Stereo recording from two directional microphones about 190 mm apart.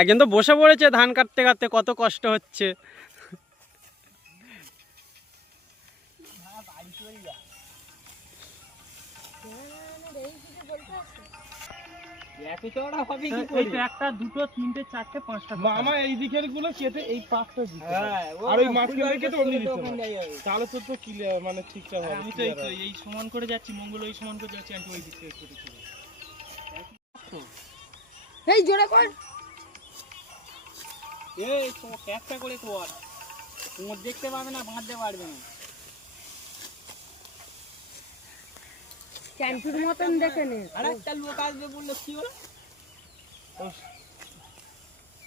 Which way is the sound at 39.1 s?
40° left (ahead or behind).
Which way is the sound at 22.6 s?
55° right (ahead or behind).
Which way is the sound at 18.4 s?
70° right (ahead or behind).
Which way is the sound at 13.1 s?
Centre (ahead or behind).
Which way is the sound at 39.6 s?
55° left (ahead or behind).